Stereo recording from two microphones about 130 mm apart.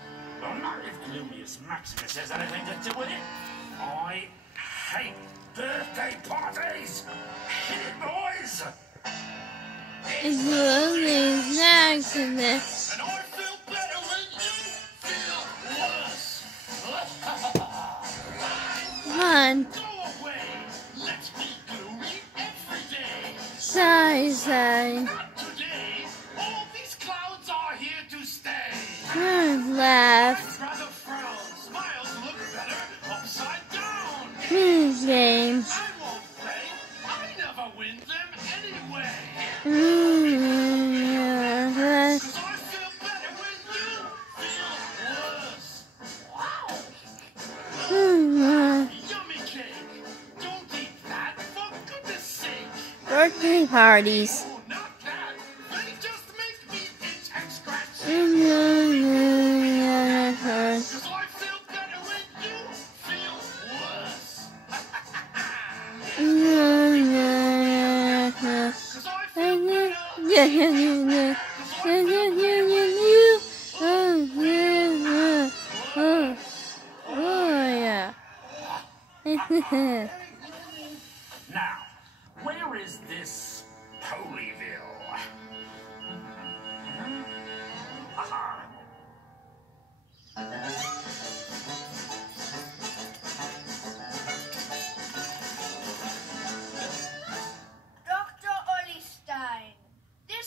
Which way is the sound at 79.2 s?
15° right (ahead or behind).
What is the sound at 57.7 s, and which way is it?
Child singing, 10° right (ahead or behind).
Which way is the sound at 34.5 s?
15° right (ahead or behind).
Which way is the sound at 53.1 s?
20° right (ahead or behind).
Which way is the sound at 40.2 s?
10° right (ahead or behind).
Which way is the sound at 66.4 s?
10° right (ahead or behind).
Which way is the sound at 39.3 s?
10° right (ahead or behind).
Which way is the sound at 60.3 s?
10° right (ahead or behind).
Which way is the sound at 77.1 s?
10° right (ahead or behind).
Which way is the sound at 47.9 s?
15° right (ahead or behind).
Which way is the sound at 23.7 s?
10° right (ahead or behind).